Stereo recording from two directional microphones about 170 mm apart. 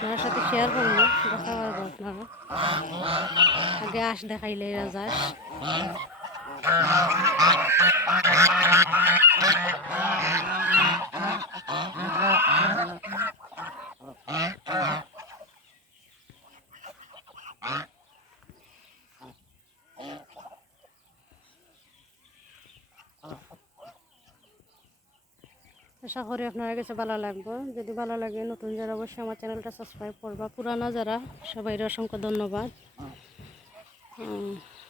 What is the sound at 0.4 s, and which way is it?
Goose, 10° right (ahead or behind).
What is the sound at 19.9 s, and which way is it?
Fowl, 25° right (ahead or behind).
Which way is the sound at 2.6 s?
30° right (ahead or behind).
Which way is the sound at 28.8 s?
15° right (ahead or behind).